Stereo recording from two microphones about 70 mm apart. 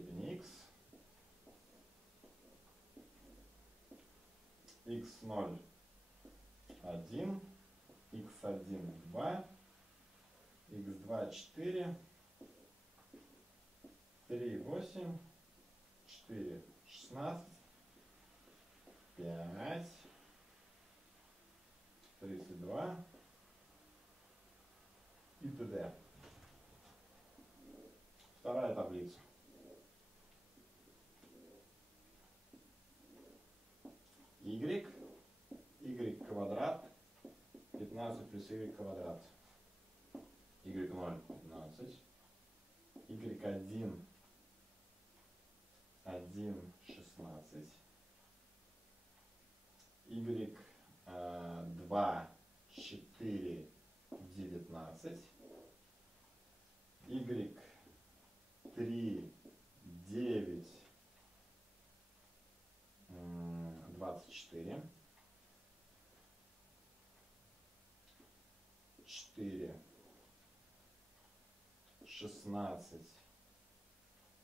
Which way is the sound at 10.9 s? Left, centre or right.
Centre.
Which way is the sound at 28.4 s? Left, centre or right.
Centre.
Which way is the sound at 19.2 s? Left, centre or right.
Centre.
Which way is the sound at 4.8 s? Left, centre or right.
Centre.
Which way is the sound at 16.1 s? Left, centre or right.
Centre.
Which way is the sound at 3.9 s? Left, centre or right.
Right.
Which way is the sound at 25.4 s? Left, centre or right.
Centre.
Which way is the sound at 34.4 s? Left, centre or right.
Centre.